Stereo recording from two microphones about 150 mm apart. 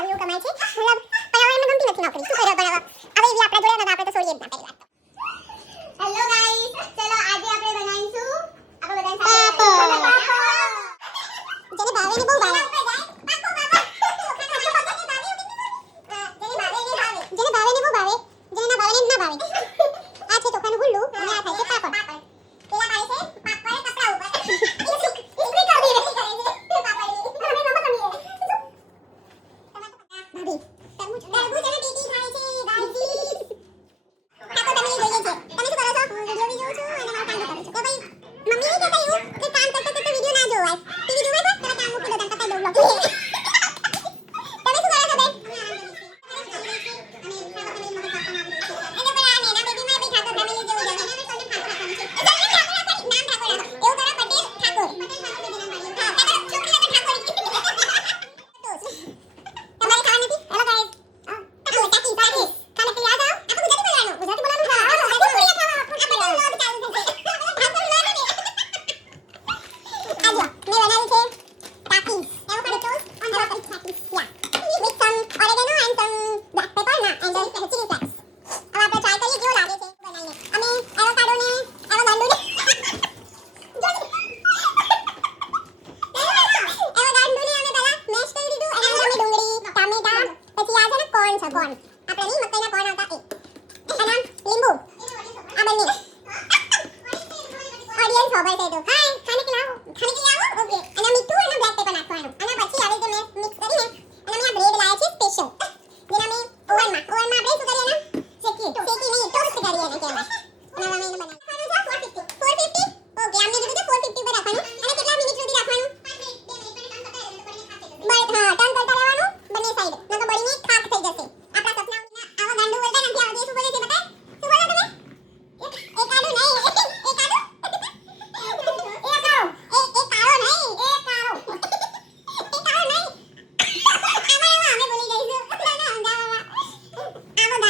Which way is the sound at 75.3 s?
20° left (ahead or behind).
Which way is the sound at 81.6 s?
Centre (ahead or behind).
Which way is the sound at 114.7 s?
5° left (ahead or behind).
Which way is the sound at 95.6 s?
Centre (ahead or behind).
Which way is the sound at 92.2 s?
Centre (ahead or behind).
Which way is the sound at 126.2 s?
Centre (ahead or behind).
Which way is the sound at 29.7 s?
Centre (ahead or behind).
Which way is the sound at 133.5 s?
5° left (ahead or behind).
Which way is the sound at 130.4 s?
Centre (ahead or behind).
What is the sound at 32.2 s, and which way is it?
Child singing, 5° right (ahead or behind).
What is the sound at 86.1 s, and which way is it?
Giggle, centre (ahead or behind).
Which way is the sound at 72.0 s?
Centre (ahead or behind).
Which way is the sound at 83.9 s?
5° right (ahead or behind).